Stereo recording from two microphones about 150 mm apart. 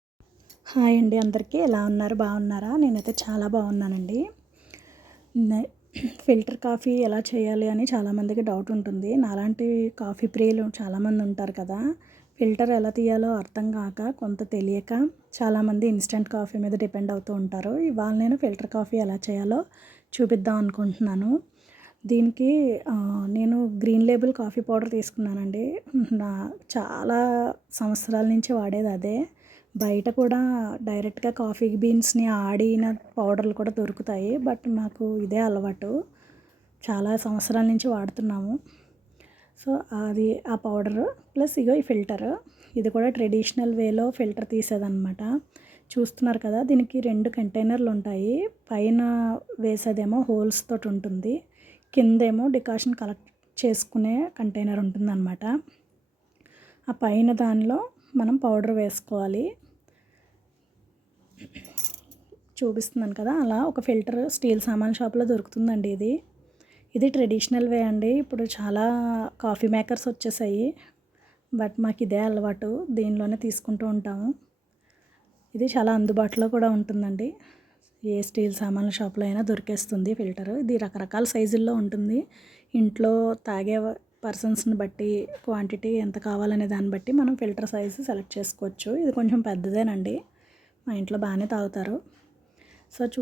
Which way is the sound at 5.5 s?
15° right (ahead or behind).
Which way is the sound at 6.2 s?
20° right (ahead or behind).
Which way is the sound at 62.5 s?
20° right (ahead or behind).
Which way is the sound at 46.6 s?
15° right (ahead or behind).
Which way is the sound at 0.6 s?
30° right (ahead or behind).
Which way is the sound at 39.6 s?
10° right (ahead or behind).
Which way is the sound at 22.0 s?
20° right (ahead or behind).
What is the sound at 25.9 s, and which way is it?
A woman's voice, 5° right (ahead or behind).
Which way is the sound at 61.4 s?
10° right (ahead or behind).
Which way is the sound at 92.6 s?
5° right (ahead or behind).